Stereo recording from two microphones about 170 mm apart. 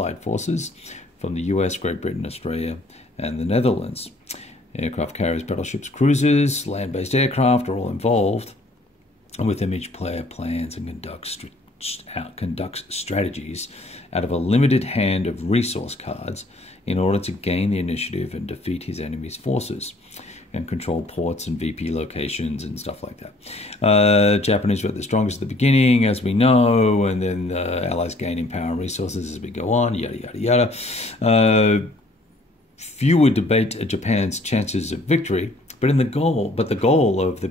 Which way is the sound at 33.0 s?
40° left (ahead or behind).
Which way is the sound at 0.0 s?
40° left (ahead or behind).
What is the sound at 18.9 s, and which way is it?
Speech, 40° left (ahead or behind).